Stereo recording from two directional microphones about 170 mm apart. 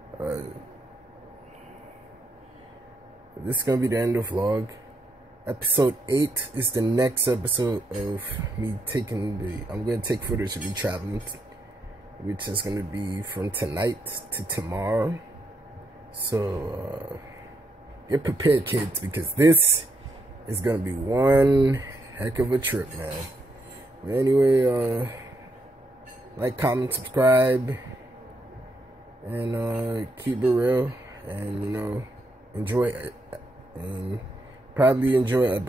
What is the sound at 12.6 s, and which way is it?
Speech, 20° right (ahead or behind).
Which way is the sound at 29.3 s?
10° right (ahead or behind).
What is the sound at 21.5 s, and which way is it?
Speech, 25° right (ahead or behind).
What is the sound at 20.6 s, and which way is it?
Speech, 15° right (ahead or behind).